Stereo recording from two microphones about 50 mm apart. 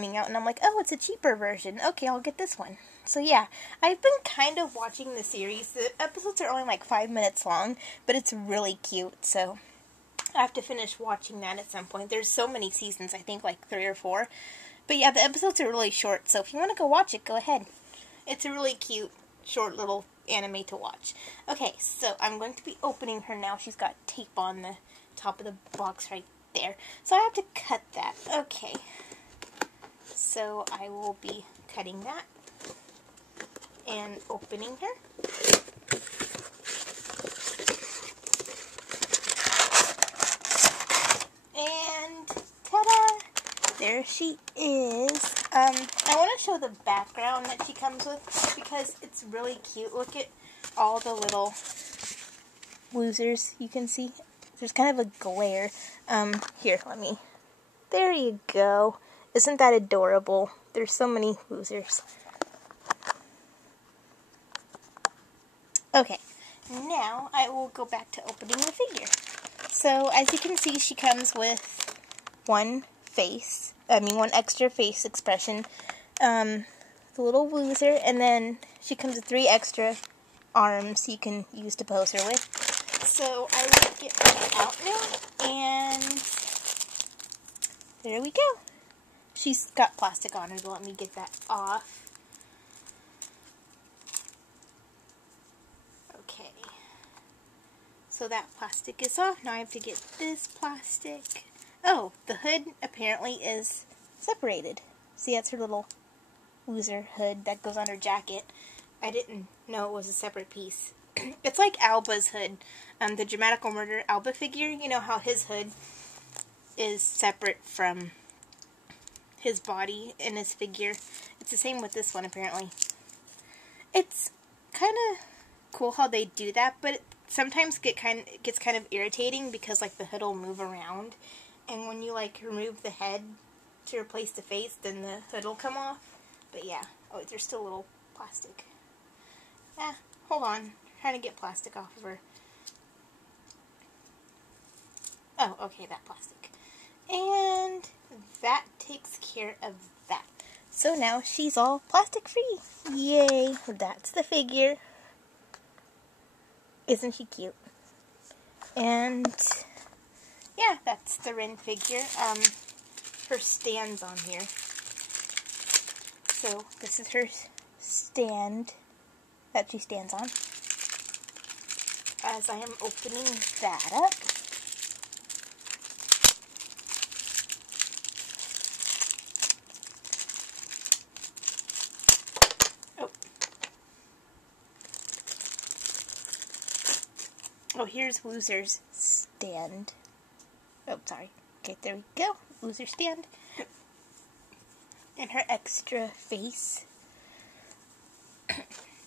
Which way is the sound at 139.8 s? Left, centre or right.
Left.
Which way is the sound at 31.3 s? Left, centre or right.
Left.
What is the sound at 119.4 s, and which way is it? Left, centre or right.
A woman's voice, left.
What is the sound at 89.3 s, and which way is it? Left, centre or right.
A woman's voice, left.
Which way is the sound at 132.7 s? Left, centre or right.
Left.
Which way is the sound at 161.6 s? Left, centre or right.
Left.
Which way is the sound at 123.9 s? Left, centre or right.
Left.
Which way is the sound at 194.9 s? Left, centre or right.
Left.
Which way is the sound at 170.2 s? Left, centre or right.
Left.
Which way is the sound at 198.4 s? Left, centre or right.
Left.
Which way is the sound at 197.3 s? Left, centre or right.
Left.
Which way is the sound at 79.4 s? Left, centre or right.
Left.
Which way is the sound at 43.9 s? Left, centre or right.
Left.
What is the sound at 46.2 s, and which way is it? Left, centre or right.
Speech, left.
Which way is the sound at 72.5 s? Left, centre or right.
Left.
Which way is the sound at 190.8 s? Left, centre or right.
Left.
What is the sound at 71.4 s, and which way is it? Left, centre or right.
Speech, left.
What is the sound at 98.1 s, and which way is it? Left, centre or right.
Speech, left.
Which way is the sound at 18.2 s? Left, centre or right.
Left.